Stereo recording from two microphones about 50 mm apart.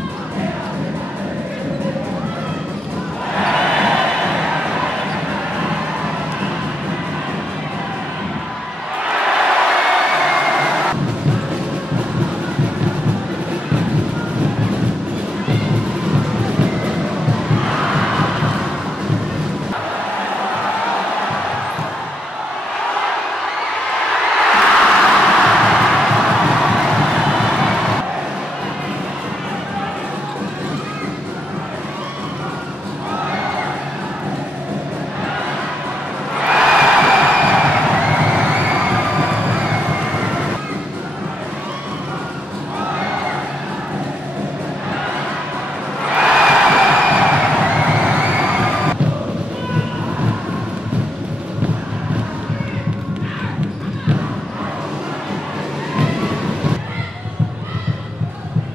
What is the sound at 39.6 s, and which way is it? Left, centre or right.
Vehicle, centre.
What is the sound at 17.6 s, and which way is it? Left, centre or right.
Crowd, centre.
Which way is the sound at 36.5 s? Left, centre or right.
Centre.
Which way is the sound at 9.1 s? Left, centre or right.
Centre.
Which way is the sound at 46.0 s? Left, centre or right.
Centre.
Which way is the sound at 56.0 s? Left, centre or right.
Centre.